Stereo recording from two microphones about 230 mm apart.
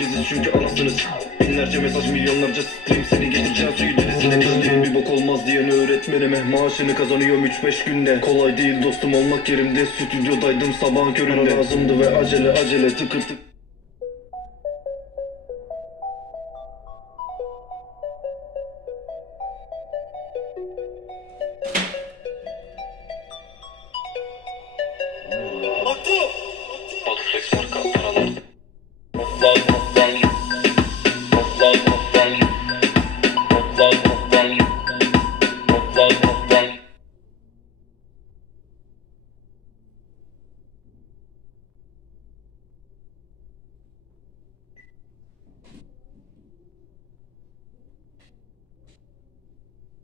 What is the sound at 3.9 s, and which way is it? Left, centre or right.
Speech, left.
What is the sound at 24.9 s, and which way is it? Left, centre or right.
Music, left.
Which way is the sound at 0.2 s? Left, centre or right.
Left.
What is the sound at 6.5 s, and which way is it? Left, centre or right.
Speech, centre.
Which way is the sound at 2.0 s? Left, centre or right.
Left.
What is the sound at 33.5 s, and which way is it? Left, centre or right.
Music, left.